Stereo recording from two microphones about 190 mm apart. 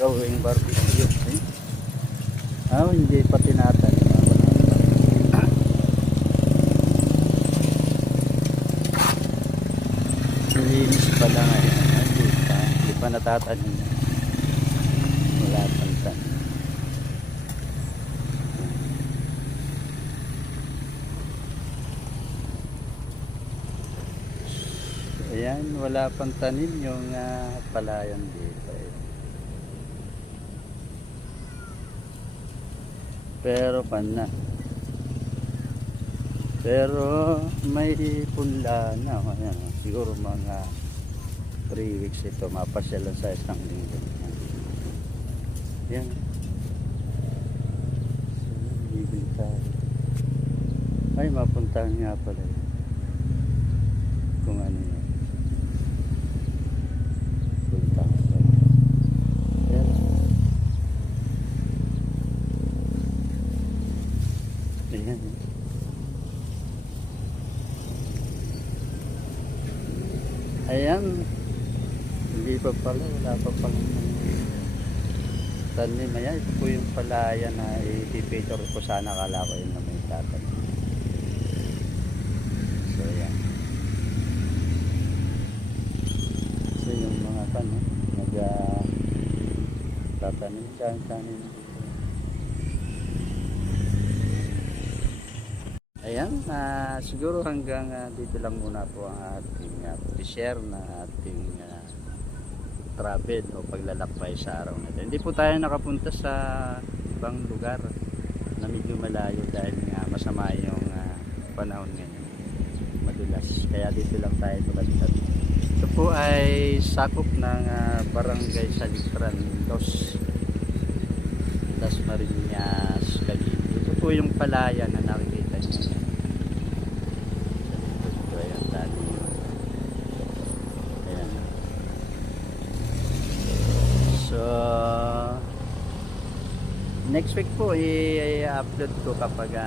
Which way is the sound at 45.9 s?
10° right (ahead or behind).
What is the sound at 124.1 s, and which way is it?
Speech, 5° right (ahead or behind).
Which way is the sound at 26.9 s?
10° right (ahead or behind).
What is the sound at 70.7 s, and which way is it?
Speech, 10° right (ahead or behind).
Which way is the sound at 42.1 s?
10° right (ahead or behind).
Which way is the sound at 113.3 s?
10° right (ahead or behind).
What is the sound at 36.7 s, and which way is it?
Speech, 15° right (ahead or behind).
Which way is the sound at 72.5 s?
15° right (ahead or behind).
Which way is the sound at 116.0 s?
5° right (ahead or behind).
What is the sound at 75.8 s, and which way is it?
Speech, 10° right (ahead or behind).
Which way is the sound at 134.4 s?
5° right (ahead or behind).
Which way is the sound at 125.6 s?
60° right (ahead or behind).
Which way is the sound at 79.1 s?
Centre (ahead or behind).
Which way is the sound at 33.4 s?
10° right (ahead or behind).